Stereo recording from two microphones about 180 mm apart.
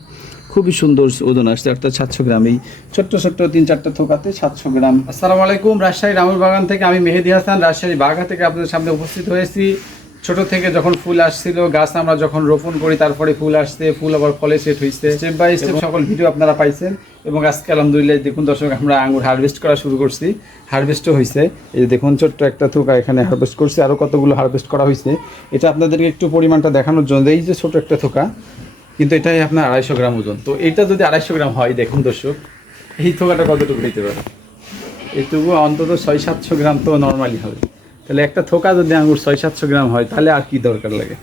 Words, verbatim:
খুবই সুন্দর ওজন আসছে, অর্থাৎ সাতশো গ্রাম এই ছোট্ট ছোট্ট তিন চারটা থোকাতে সাতশো গ্রাম। আসসালামু আলাইকুম, রাজশাহী রামুর বাগান থেকে আমি মেহেদি হাসান রাজশাহী বাগা থেকে আপনাদের সামনে উপস্থিত হয়েছি। ছোট থেকে যখন ফুল আসছিল, গাছ আমরা যখন রোপণ করি তারপরে ফুল আসছে, ফুল আবার ফলে সেট হয়েছে, স্টেপ বাই স্টেপ সকল ভিডিও আপনারা পাইছেন। এবং আজকে আলহামদুলিল্লাহ দেখুন দর্শক, আমরা আঙুর হারভেস্ট করা শুরু করছি, হারভেস্টও হয়েছে। এই দেখুন ছোট্ট একটা থোকা এখানে হারভেস্ট করছি, আরও কতগুলো হারভেস্ট করা হয়েছে। এটা আপনাদেরকে একটু পরিমাণটা দেখানোর জন্য, এই যে ছোট একটা থোকা, কিন্তু এটাই আপনার আড়াইশো গ্রাম ওজন। তো এটা যদি আড়াইশো গ্রাম হয়, দেখুন দর্শক এই থোকাটা কতটুকু হইতে পারে, এইটুকু অন্তত ছয় সাতশো গ্রাম তো নর্মালি হবে। তাহলে একটা থোকা যদি আঙুর ছয় সাতশো গ্রাম হয়, তাহলে আর কি দরকার লাগে।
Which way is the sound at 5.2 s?
Centre (ahead or behind).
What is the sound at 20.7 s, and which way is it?
Speech, 5° left (ahead or behind).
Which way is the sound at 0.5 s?
45° left (ahead or behind).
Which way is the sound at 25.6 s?
35° left (ahead or behind).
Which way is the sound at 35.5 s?
Centre (ahead or behind).